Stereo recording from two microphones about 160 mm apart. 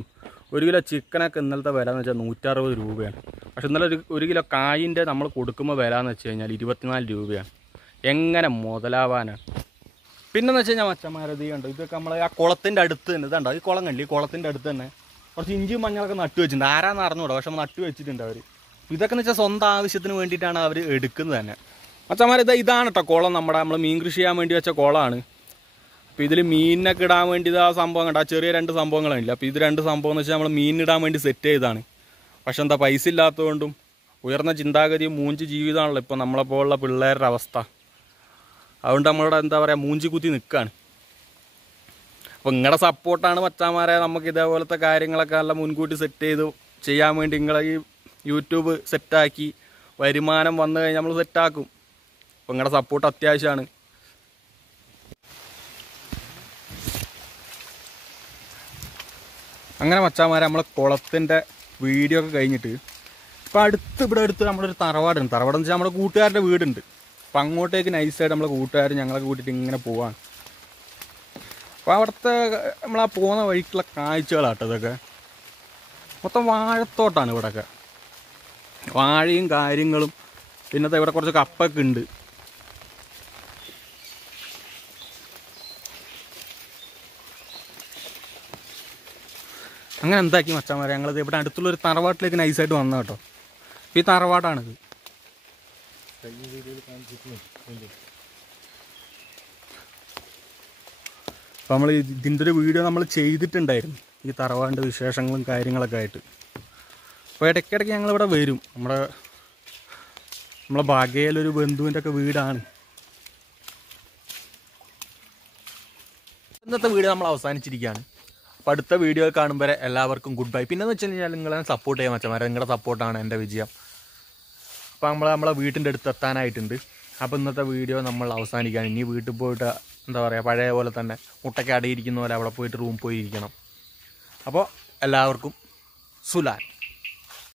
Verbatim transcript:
ഒരു കിലോ ചിക്കനൊക്കെ ഇന്നലത്തെ വില എന്ന് വെച്ചാൽ നൂറ്ററുപത് രൂപയാണ്. പക്ഷെ ഇന്നലെ ഒരു ഒരു കിലോ കായിൻ്റെ നമ്മൾ കൊടുക്കുമ്പോൾ വില എന്ന് വെച്ച് കഴിഞ്ഞാൽ ഇരുപത്തിനാല് രൂപയാണ്. എങ്ങനെ മുതലാവാനാണ്? പിന്നെന്ന് വെച്ച് കഴിഞ്ഞാൽ മച്ചന്മാരത് കണ്ടോ, ഇതൊക്കെ നമ്മളെ ആ കുളത്തിൻ്റെ അടുത്ത് തന്നെ ഇതുണ്ടോ, ഈ കുളം കണ്ടി, ഈ കുളത്തിൻ്റെ അടുത്ത് തന്നെ കുറച്ച് ഇഞ്ചിയും മഞ്ഞളൊക്കെ നട്ടു വെച്ചിട്ടുണ്ട്. ആരാന്ന് അറിഞ്ഞൂടാ, പക്ഷെ നട്ടു വെച്ചിട്ടുണ്ട് അവർ. ഇതൊക്കെ എന്ന് വെച്ചാൽ സ്വന്തം ആവശ്യത്തിന് വേണ്ടിയിട്ടാണ് അവർ എടുക്കുന്നത് തന്നെ. മച്ചന്മാരിത് ഇതാണ് കേട്ടോ കുളം, നമ്മുടെ നമ്മൾ മീൻ കൃഷി ചെയ്യാൻ വേണ്ടി വെച്ച കുളമാണ്. അപ്പോൾ ഇതിൽ മീനിനൊക്കെ ഇടാൻ വേണ്ടി ഇത് ആ സംഭവം കണ്ടോ, ആ ചെറിയ രണ്ട് സംഭവങ്ങളില്ല. അപ്പോൾ ഇത് രണ്ട് സംഭവം എന്ന് വെച്ചാൽ നമ്മൾ മീനിടാൻ വേണ്ടി സെറ്റ് ചെയ്തതാണ്. പക്ഷെ എന്താ പൈസ ഇല്ലാത്തതുകൊണ്ടും ഉയർന്ന ചിന്താഗതിയും മൂഞ്ചി ജീവിതമാണല്ലോ ഇപ്പോൾ നമ്മളെപ്പോലുള്ള പിള്ളേരുടെ അവസ്ഥ. അതുകൊണ്ട് നമ്മളുടെ എന്താ പറയുക മൂഞ്ചി കുത്തി നിൽക്കുകയാണ്. അപ്പോൾ നിങ്ങളുടെ സപ്പോർട്ടാണ് മച്ചാന്മാരെ നമുക്ക് ഇതേപോലത്തെ കാര്യങ്ങളൊക്കെ നല്ല മുൻകൂട്ടി സെറ്റ് ചെയ്ത് ചെയ്യാൻ വേണ്ടി നിങ്ങളെ ഈ യൂട്യൂബ് സെറ്റാക്കി വരുമാനം വന്നു കഴിഞ്ഞാൽ നമ്മൾ സെറ്റാക്കും. അപ്പോൾ നിങ്ങളുടെ സപ്പോർട്ട് അത്യാവശ്യമാണ്. അങ്ങനെ മച്ചാന്മാരെ നമ്മളെ കുളത്തിൻ്റെ വീഡിയോ ഒക്കെ കഴിഞ്ഞിട്ട് ഇപ്പോൾ അടുത്ത് ഇവിടെ അടുത്ത് നമ്മളൊരു തറവാടുണ്ട്. തറവാടെന്ന് വെച്ചാൽ നമ്മുടെ കൂട്ടുകാരുടെ വീടുണ്ട്. അപ്പം അങ്ങോട്ടേക്ക് നൈസായിട്ട് നമ്മളെ കൂട്ടുകാർ ഞങ്ങളെ കൂട്ടിയിട്ട് ഇങ്ങനെ പോവാണ്. അപ്പോൾ അവിടുത്തെ നമ്മളാ പോകുന്ന വഴിക്കുള്ള കാഴ്ചകളാട്ടോ ഇതൊക്കെ. മൊത്തം വാഴത്തോട്ടാണ് ഇവിടെയൊക്കെ, വാഴയും കാര്യങ്ങളും. പിന്നത്തെ ഇവിടെ കുറച്ച് കപ്പൊക്കെ ഉണ്ട്. അങ്ങനെ എന്താക്കി മച്ചാന്മാരെ ഞങ്ങളിത് ഇവിടെ അടുത്തുള്ളൊരു തറവാട്ടിലേക്ക് നൈസായിട്ട് വന്ന കേട്ടോ. ഈ തറവാടാണിത്. അപ്പോൾ നമ്മൾ ഇതിൻ്റെ ഒരു വീഡിയോ നമ്മൾ ചെയ്തിട്ടുണ്ടായിരുന്നു, ഈ തറവാടിൻ്റെ വിശേഷങ്ങളും കാര്യങ്ങളൊക്കെ ആയിട്ട്. അപ്പോൾ ഇടയ്ക്കിടയ്ക്ക് ഞങ്ങളിവിടെ വരും. നമ്മുടെ നമ്മളെ ഭാഗ്യയിലൊരു ബന്ധുവിൻ്റെ ഒക്കെ വീടാണ്. ഇന്നത്തെ വീഡിയോ നമ്മൾ അവസാനിച്ചിരിക്കുകയാണ്. അപ്പോൾ അടുത്ത വീഡിയോ കാണുമ്പോൾ എല്ലാവർക്കും ഗുഡ് ബൈ. പിന്നെന്ന് വെച്ച് കഴിഞ്ഞാൽ നിങ്ങളെ സപ്പോർട്ട് ചെയ്യാൻ മച്ചന്മാരെ, നിങ്ങളുടെ സപ്പോർട്ടാണ് എൻ്റെ വിജയം. അപ്പോൾ നമ്മൾ നമ്മളെ വീട്ടിൻ്റെ അടുത്ത് എത്താനായിട്ടുണ്ട്. അപ്പോൾ ഇന്നത്തെ വീഡിയോ നമ്മൾ അവസാനിക്കുകയാണ്. ഇനി വീട്ടിൽ പോയിട്ട് എന്താ പറയുക പഴയ പോലെ തന്നെ മുട്ടയ്ക്ക് അടയിരിക്കുന്ന പോലെ അവിടെ പോയിട്ട് റൂം പോയി ഇരിക്കണം. അപ്പോൾ എല്ലാവർക്കും സുലാൻ.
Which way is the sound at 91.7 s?
5° left (ahead or behind).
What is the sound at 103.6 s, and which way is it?
Speech, 15° left (ahead or behind).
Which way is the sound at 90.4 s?
15° left (ahead or behind).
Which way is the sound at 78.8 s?
Centre (ahead or behind).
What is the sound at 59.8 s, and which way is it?
Speech, centre (ahead or behind).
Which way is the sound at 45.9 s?
Centre (ahead or behind).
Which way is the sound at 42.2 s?
Centre (ahead or behind).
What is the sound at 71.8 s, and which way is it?
Speech, 5° left (ahead or behind).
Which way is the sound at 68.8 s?
5° left (ahead or behind).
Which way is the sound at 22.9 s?
5° left (ahead or behind).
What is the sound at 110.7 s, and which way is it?
Speech, 10° left (ahead or behind).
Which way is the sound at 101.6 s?
20° left (ahead or behind).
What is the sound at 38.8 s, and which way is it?
Speech, centre (ahead or behind).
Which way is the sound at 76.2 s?
Centre (ahead or behind).